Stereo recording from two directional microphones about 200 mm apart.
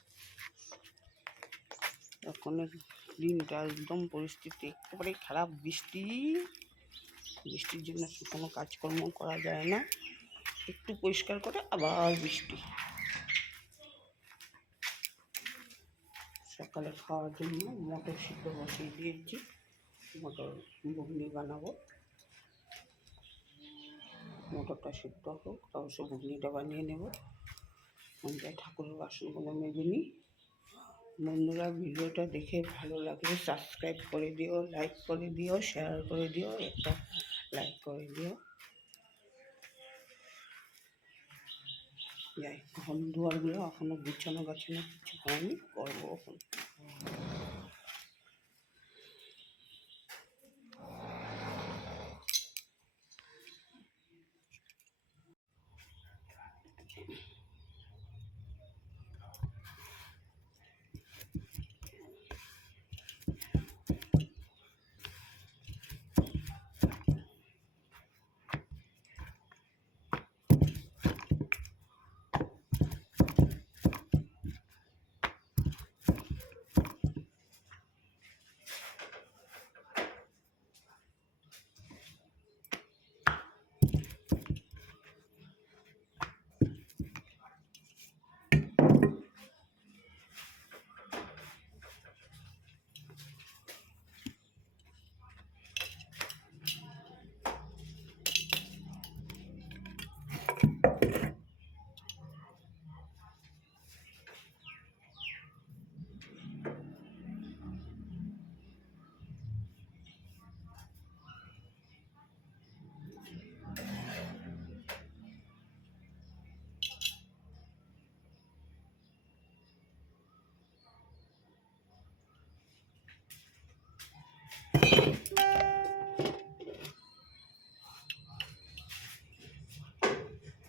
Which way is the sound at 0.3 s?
5° left (ahead or behind).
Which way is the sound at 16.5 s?
5° right (ahead or behind).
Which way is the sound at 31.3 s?
Centre (ahead or behind).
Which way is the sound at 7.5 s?
Centre (ahead or behind).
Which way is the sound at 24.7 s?
5° right (ahead or behind).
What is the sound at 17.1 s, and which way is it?
Speech, 15° right (ahead or behind).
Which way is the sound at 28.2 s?
Centre (ahead or behind).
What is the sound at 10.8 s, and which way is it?
Speech, centre (ahead or behind).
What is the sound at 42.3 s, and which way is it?
Speech, centre (ahead or behind).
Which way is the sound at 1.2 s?
5° left (ahead or behind).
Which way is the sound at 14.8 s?
Centre (ahead or behind).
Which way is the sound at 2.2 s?
10° right (ahead or behind).